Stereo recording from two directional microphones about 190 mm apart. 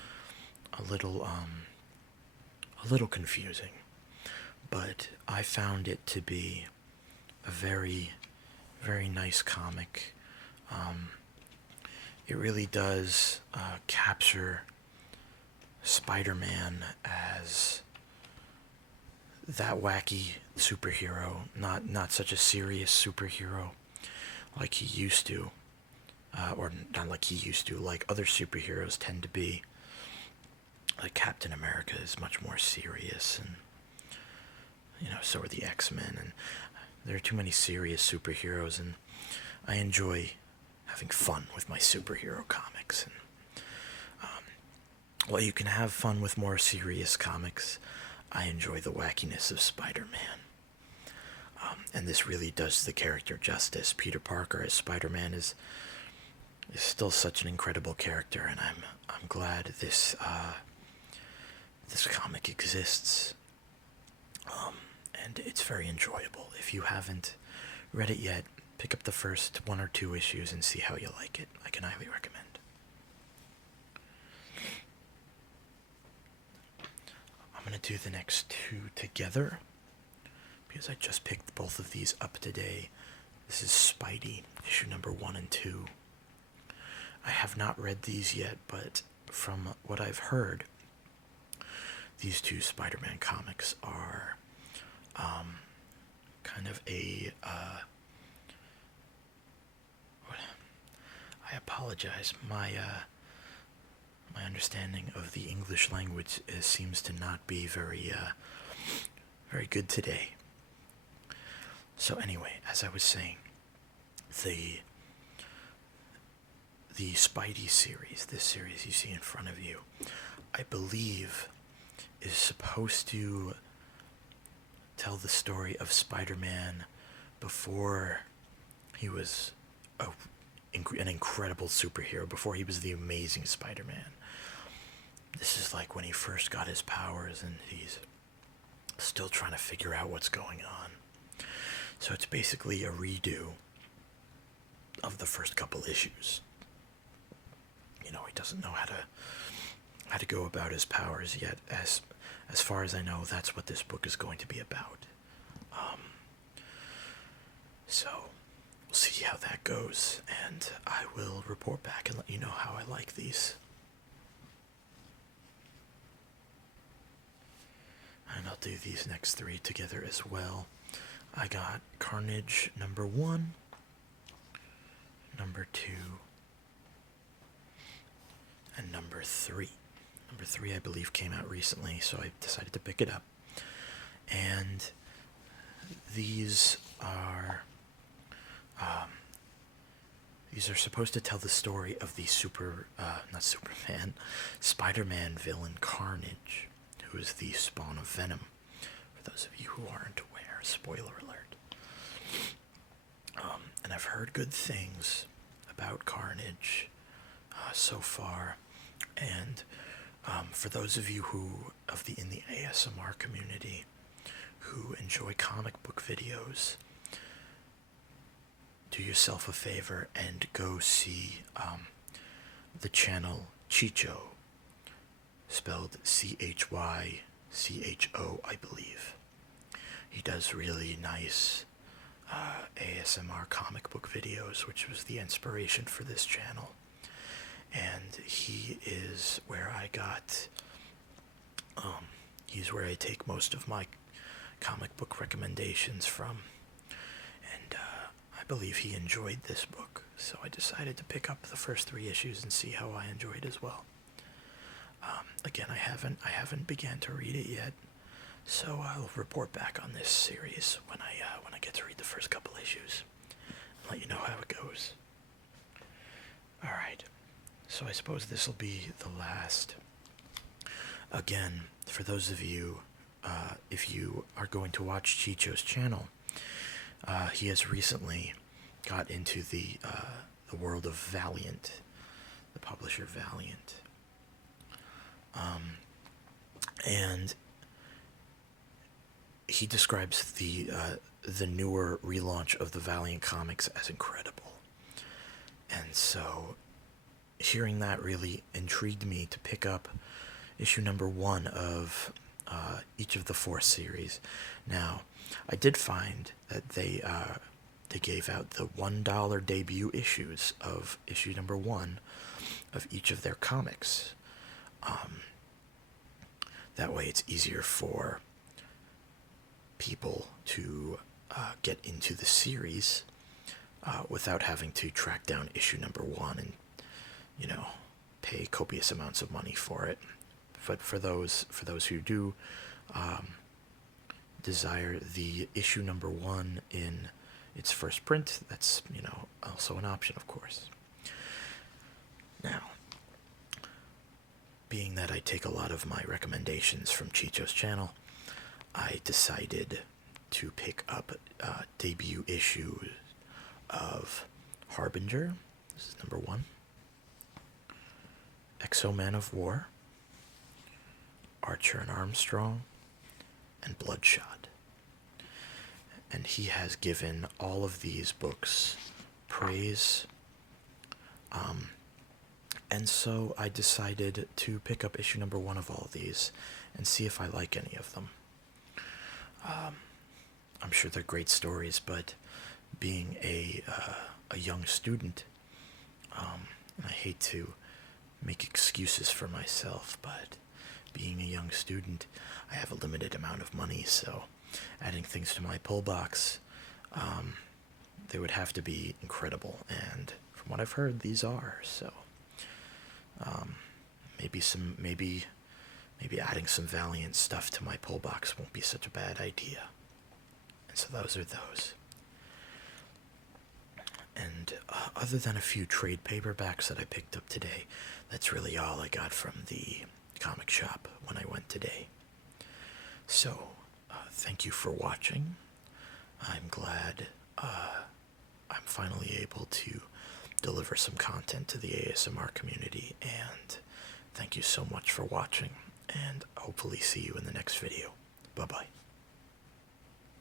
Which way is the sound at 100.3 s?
5° right (ahead or behind).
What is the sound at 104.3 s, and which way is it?
Speech, 5° right (ahead or behind).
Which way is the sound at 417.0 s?
15° right (ahead or behind).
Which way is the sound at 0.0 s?
15° right (ahead or behind).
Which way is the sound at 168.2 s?
10° right (ahead or behind).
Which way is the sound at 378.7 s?
15° right (ahead or behind).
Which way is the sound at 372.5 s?
15° right (ahead or behind).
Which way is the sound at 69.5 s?
15° right (ahead or behind).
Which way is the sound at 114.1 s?
15° right (ahead or behind).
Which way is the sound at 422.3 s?
15° right (ahead or behind).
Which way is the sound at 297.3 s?
15° right (ahead or behind).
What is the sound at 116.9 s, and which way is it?
Speech, 15° right (ahead or behind).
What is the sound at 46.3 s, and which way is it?
Speech, 15° right (ahead or behind).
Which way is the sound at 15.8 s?
15° right (ahead or behind).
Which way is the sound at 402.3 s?
15° right (ahead or behind).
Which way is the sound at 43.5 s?
15° right (ahead or behind).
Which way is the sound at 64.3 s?
15° right (ahead or behind).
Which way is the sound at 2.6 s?
15° right (ahead or behind).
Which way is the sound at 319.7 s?
15° right (ahead or behind).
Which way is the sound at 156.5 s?
15° right (ahead or behind).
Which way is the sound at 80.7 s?
15° right (ahead or behind).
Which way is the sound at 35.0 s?
15° right (ahead or behind).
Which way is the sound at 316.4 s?
15° right (ahead or behind).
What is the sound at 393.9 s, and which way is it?
Speech, 15° right (ahead or behind).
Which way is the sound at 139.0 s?
15° right (ahead or behind).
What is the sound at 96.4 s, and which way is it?
Speech, 5° left (ahead or behind).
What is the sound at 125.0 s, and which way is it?
Speech, 15° right (ahead or behind).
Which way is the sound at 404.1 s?
15° right (ahead or behind).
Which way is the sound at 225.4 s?
15° right (ahead or behind).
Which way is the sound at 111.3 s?
15° right (ahead or behind).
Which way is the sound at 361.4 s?
15° right (ahead or behind).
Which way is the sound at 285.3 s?
15° right (ahead or behind).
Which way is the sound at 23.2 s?
15° right (ahead or behind).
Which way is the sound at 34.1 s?
15° right (ahead or behind).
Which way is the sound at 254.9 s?
15° right (ahead or behind).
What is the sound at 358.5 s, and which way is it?
Speech, 15° right (ahead or behind).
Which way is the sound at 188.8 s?
15° right (ahead or behind).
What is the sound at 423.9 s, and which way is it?
Speech, 15° right (ahead or behind).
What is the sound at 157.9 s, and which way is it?
Speech, 15° right (ahead or behind).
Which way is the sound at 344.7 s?
15° right (ahead or behind).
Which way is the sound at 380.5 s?
15° right (ahead or behind).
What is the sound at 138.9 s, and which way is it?
Typing, 15° right (ahead or behind).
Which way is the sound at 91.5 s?
15° right (ahead or behind).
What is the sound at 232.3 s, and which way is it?
Speech, 15° right (ahead or behind).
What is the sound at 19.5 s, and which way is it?
Speech, 15° right (ahead or behind).